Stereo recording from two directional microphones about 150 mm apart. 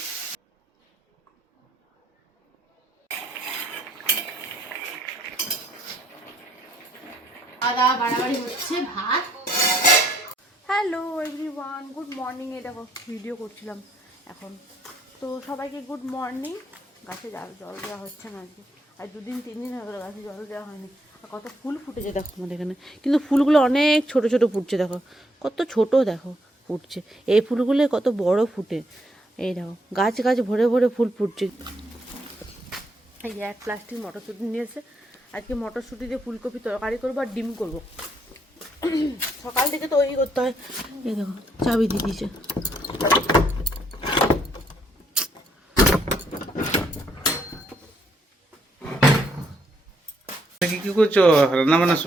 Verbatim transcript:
আদা বাড়াবাড়ি হচ্ছে ভাত। Hello everyone, good morning. এই দেখো ভিডিও করছিলাম এখন তো। সবাইকে গুড মর্নিং। গাছে জল দেওয়া হচ্ছে না আজকে, আর দুদিন তিন দিন হয়ে গেলো গাছে জল দেওয়া হয়নি। আর কত ফুল ফুটেছে দেখো আমাদের এখানে, কিন্তু ফুলগুলো অনেক ছোট ছোট ফুটছে। দেখো কত ছোট দেখো ফুটছে। এই ফুলগুলো কত বড় ফুটে। এই দেখো গাছ গাছ ভরে ভরে ফুল ফুটছে। এই এক প্লাস্টিক মটরশুঁটি নিয়ে এসে আজকে মটরশুঁটি দিয়ে ফুলকপি তরকারি করবো আর ডিম করবো। সকাল থেকে তৈরি করতে হয়। এই দেখো চাবি দিয়ে দিয়েছে। কি করছো? রান্না বান্না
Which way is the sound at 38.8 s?
20° left (ahead or behind).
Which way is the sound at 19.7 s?
15° left (ahead or behind).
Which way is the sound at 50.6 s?
5° left (ahead or behind).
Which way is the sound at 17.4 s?
10° left (ahead or behind).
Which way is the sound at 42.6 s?
30° left (ahead or behind).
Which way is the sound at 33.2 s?
10° right (ahead or behind).